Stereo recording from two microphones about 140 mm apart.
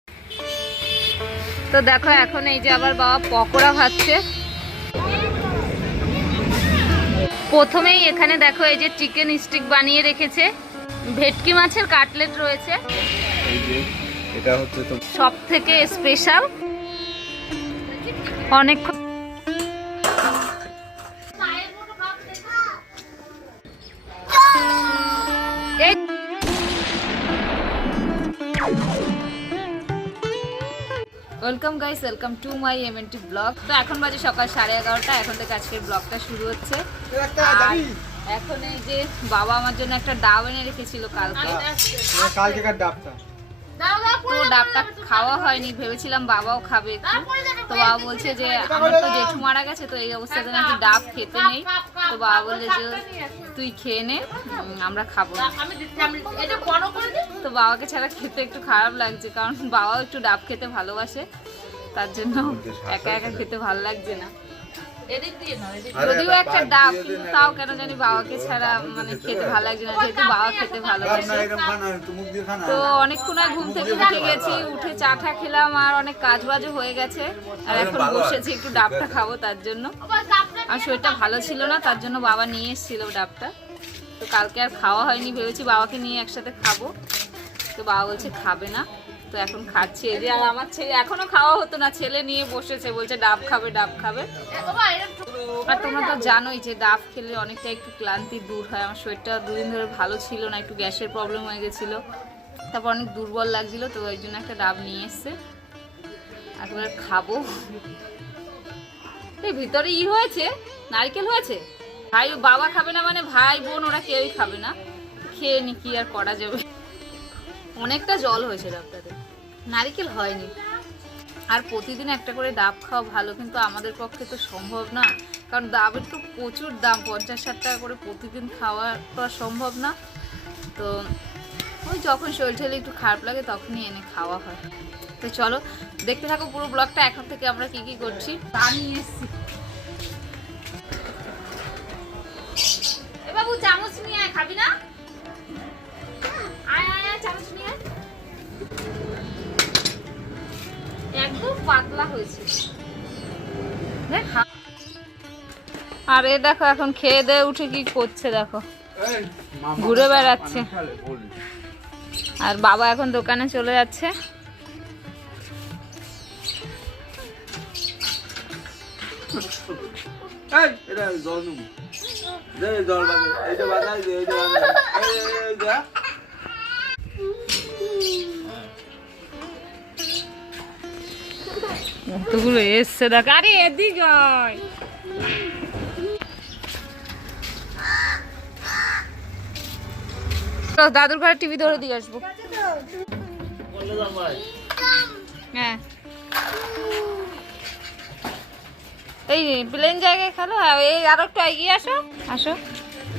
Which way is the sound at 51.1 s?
40° left (ahead or behind).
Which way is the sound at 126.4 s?
Centre (ahead or behind).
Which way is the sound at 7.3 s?
5° left (ahead or behind).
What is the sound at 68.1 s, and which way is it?
A woman's voice, 10° left (ahead or behind).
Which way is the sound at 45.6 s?
40° left (ahead or behind).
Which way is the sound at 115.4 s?
40° left (ahead or behind).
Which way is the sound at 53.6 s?
40° left (ahead or behind).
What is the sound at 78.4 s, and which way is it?
Speech, 45° left (ahead or behind).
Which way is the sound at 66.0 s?
5° left (ahead or behind).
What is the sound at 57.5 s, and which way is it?
A woman's voice, 40° left (ahead or behind).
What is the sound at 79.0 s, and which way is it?
A woman's voice, 10° left (ahead or behind).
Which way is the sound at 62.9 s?
40° left (ahead or behind).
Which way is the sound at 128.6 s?
5° left (ahead or behind).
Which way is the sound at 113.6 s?
Centre (ahead or behind).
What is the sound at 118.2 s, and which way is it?
Speech, centre (ahead or behind).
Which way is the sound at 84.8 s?
5° left (ahead or behind).